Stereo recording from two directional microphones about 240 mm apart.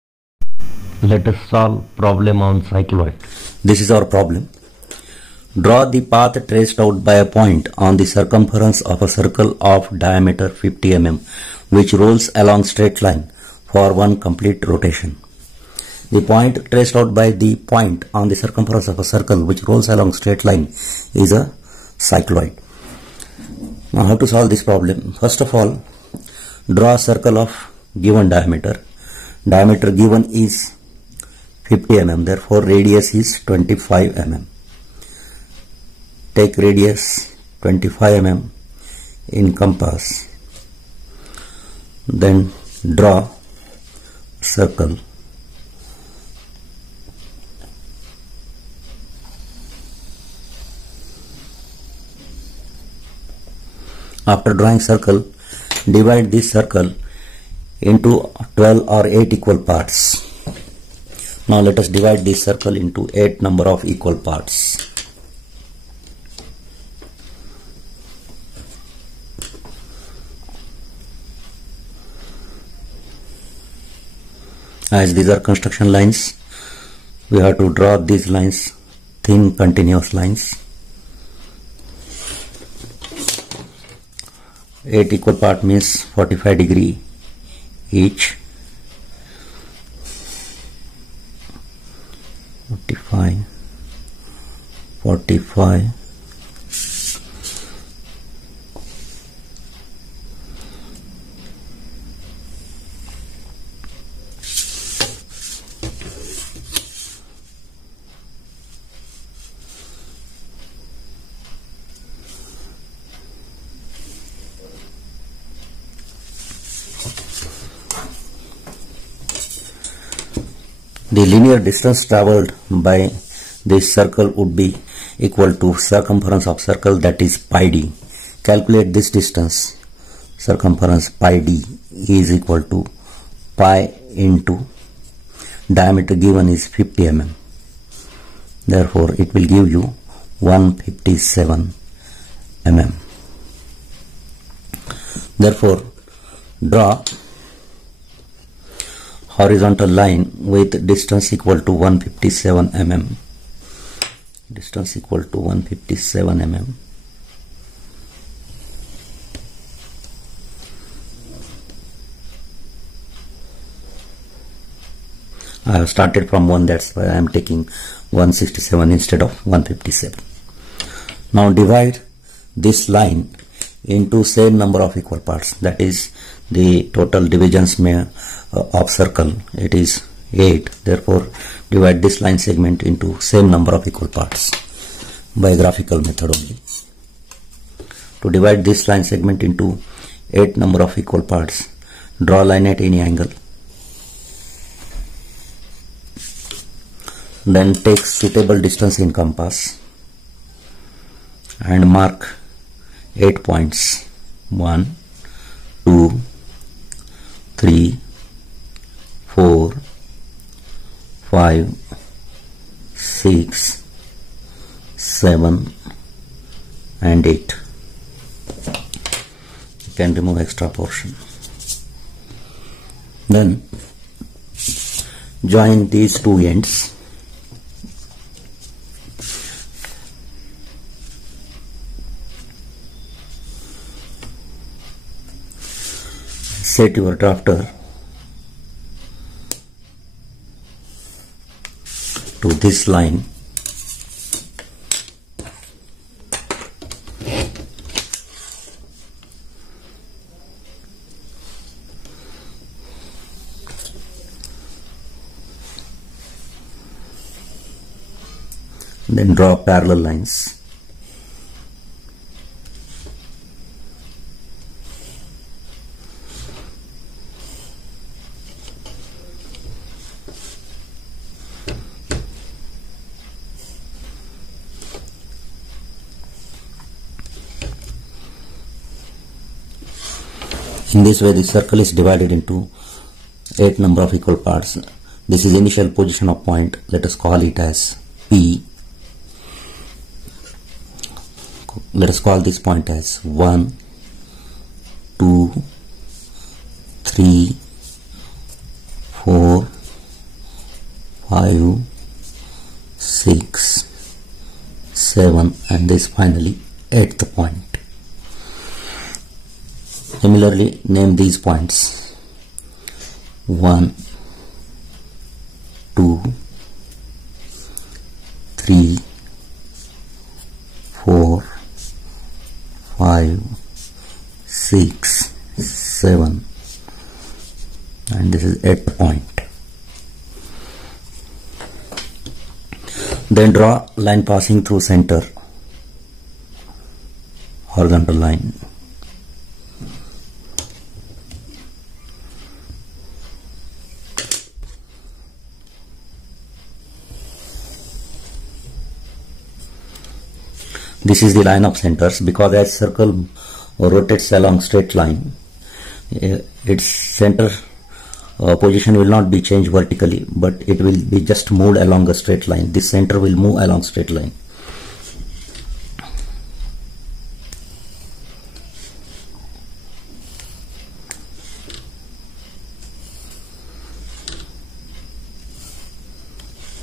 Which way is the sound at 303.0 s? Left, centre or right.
Right.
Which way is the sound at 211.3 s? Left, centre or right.
Centre.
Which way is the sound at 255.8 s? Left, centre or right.
Centre.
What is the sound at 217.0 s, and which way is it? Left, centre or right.
Speech, centre.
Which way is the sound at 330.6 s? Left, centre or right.
Centre.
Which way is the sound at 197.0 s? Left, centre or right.
Centre.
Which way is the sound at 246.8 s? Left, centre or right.
Centre.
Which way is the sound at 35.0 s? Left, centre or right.
Centre.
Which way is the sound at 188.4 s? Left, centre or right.
Centre.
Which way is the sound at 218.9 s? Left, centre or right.
Right.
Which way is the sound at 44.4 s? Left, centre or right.
Centre.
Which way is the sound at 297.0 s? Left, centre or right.
Right.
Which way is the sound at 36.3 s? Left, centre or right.
Centre.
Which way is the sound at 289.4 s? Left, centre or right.
Right.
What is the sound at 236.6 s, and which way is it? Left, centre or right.
Speech, centre.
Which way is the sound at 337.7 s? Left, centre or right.
Centre.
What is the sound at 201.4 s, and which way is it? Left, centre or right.
Speech, centre.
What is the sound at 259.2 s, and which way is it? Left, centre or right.
Speech, centre.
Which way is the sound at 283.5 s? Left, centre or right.
Right.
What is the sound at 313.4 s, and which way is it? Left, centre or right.
Speech, centre.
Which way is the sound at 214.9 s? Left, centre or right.
Centre.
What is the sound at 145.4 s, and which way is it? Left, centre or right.
Speech, right.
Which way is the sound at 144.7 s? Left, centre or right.
Centre.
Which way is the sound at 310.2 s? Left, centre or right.
Centre.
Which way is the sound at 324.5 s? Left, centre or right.
Centre.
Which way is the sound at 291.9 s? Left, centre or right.
Right.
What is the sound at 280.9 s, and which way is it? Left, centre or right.
Speech, right.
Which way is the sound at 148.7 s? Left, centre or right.
Centre.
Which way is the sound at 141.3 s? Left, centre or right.
Centre.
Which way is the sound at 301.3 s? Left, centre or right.
Right.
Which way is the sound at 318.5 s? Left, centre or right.
Centre.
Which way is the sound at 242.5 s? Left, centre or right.
Centre.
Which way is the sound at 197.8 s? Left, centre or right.
Centre.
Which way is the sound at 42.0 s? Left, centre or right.
Centre.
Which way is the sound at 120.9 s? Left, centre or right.
Centre.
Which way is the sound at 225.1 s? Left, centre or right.
Centre.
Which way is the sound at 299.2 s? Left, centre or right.
Right.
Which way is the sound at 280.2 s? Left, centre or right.
Centre.